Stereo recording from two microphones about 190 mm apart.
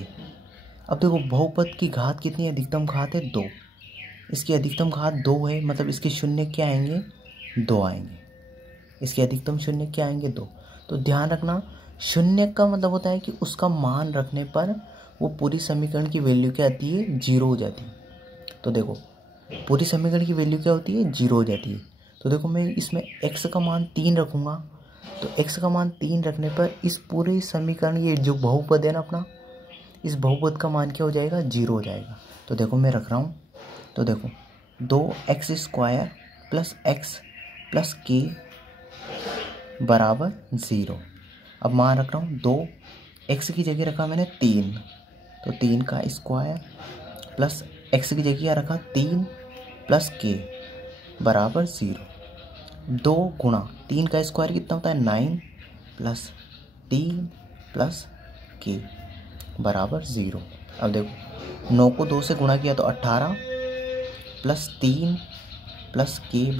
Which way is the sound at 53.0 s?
30° right (ahead or behind).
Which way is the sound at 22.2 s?
25° right (ahead or behind).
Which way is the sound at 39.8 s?
25° right (ahead or behind).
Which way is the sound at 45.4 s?
30° right (ahead or behind).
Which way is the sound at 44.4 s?
30° right (ahead or behind).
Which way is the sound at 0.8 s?
30° right (ahead or behind).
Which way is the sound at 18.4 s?
25° right (ahead or behind).